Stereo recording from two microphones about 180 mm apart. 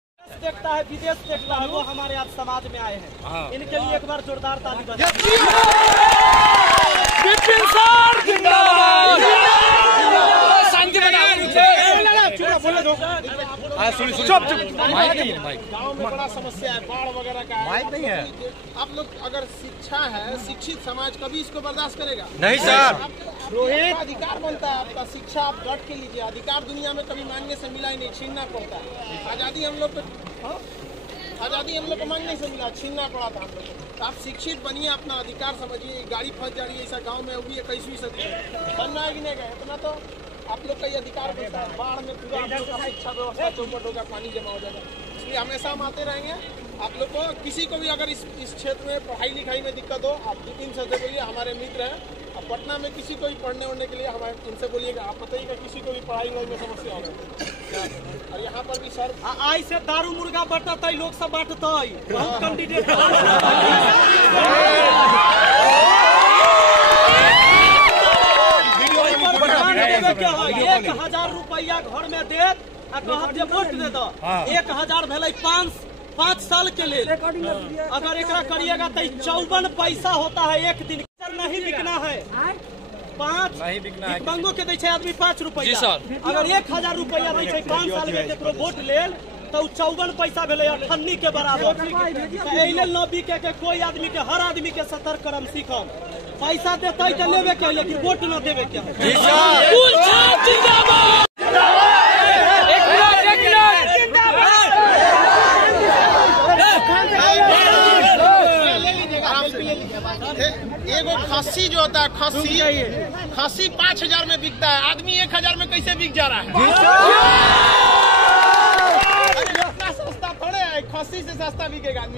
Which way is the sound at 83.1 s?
20° left (ahead or behind).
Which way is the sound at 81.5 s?
15° left (ahead or behind).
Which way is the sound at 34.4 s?
30° left (ahead or behind).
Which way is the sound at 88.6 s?
15° left (ahead or behind).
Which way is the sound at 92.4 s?
20° left (ahead or behind).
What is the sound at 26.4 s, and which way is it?
Speech, 30° left (ahead or behind).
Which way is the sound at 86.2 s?
20° left (ahead or behind).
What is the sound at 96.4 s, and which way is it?
Speech, 20° left (ahead or behind).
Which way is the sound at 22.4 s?
Centre (ahead or behind).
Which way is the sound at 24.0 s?
30° left (ahead or behind).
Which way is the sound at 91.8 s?
50° right (ahead or behind).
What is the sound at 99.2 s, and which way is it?
Speech, 25° right (ahead or behind).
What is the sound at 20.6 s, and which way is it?
Speech, 25° left (ahead or behind).